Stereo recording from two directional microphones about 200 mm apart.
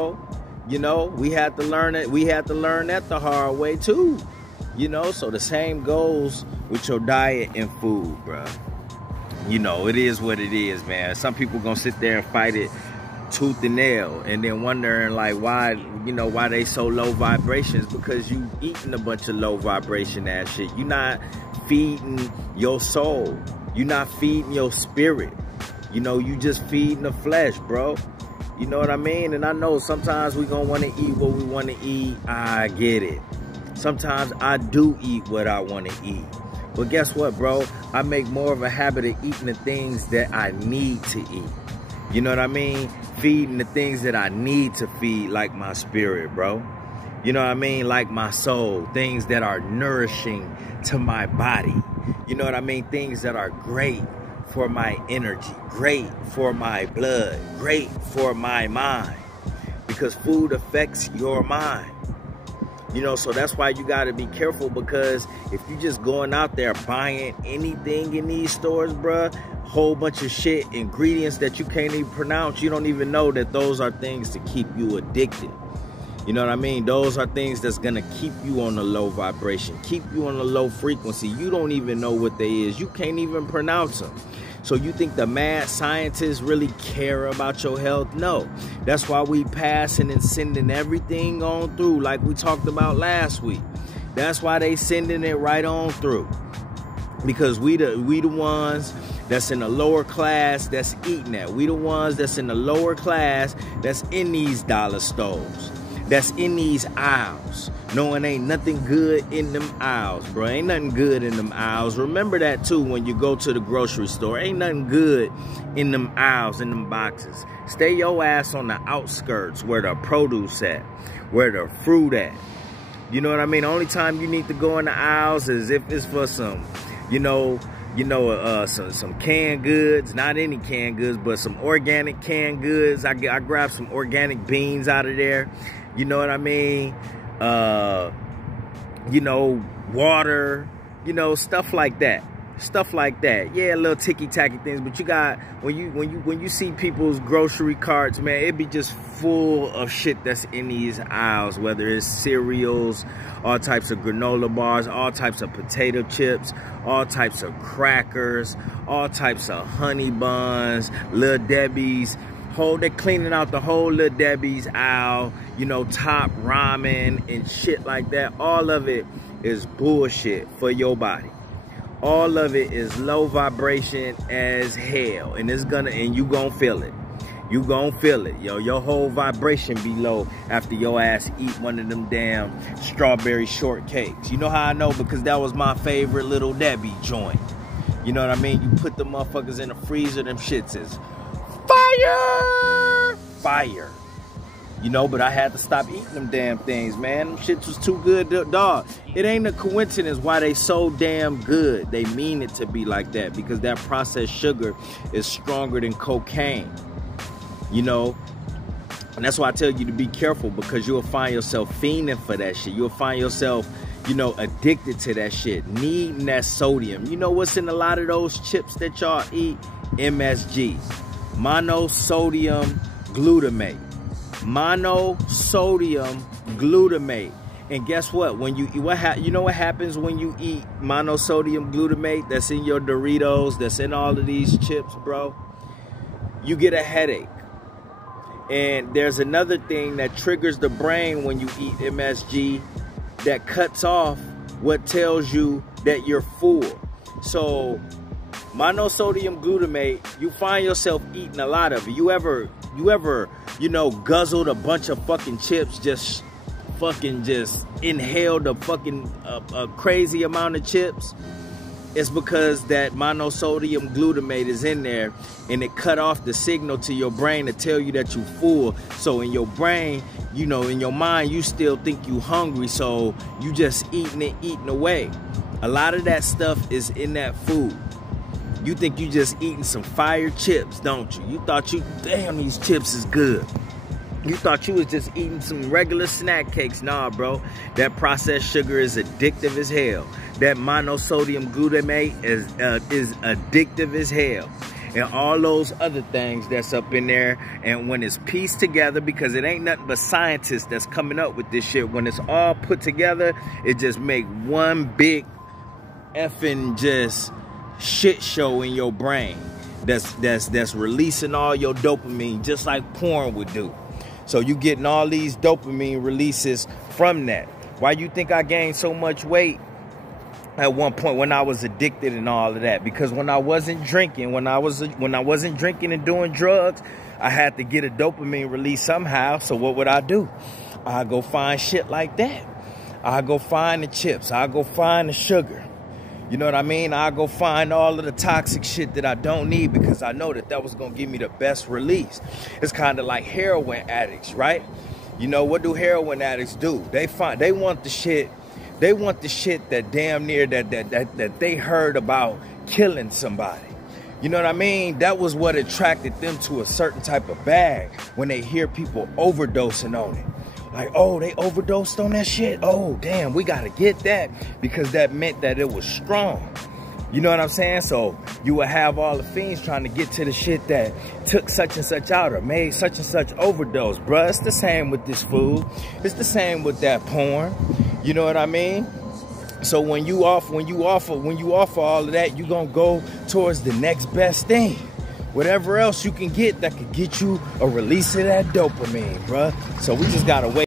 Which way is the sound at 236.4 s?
5° left (ahead or behind).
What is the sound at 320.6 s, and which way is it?
Speech, 15° left (ahead or behind).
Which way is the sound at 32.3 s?
5° left (ahead or behind).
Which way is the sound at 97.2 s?
5° left (ahead or behind).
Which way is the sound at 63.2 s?
5° left (ahead or behind).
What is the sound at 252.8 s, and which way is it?
Speech, 5° left (ahead or behind).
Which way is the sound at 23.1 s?
Centre (ahead or behind).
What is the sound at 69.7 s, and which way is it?
A man's voice, 20° right (ahead or behind).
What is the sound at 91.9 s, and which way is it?
Speech, 5° left (ahead or behind).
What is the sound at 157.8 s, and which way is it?
Speech, 15° left (ahead or behind).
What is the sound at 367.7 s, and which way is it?
Speech, 10° left (ahead or behind).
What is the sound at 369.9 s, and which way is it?
Speech, 5° left (ahead or behind).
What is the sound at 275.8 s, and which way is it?
Speech, centre (ahead or behind).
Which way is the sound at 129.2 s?
10° left (ahead or behind).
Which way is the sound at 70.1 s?
Centre (ahead or behind).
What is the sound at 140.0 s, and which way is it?
Speech, 10° left (ahead or behind).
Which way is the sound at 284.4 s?
15° left (ahead or behind).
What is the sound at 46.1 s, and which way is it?
Speech, centre (ahead or behind).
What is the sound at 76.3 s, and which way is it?
Speech, centre (ahead or behind).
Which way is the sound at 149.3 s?
10° left (ahead or behind).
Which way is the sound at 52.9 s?
5° left (ahead or behind).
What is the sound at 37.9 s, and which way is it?
Speech, 15° left (ahead or behind).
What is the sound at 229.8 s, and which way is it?
Speech, 5° left (ahead or behind).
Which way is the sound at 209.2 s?
5° left (ahead or behind).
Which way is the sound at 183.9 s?
5° left (ahead or behind).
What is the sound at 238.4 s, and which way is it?
Speech, 5° left (ahead or behind).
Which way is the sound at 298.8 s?
15° left (ahead or behind).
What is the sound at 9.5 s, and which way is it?
Speech, centre (ahead or behind).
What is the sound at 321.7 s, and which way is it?
A man's voice, centre (ahead or behind).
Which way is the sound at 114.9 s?
5° left (ahead or behind).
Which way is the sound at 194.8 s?
5° left (ahead or behind).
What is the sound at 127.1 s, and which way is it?
Speech, 15° left (ahead or behind).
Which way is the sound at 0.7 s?
5° left (ahead or behind).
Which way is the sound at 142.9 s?
10° left (ahead or behind).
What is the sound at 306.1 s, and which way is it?
Speech, 5° right (ahead or behind).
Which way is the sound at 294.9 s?
10° left (ahead or behind).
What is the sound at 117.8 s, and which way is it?
Speech, 10° left (ahead or behind).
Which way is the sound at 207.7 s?
5° left (ahead or behind).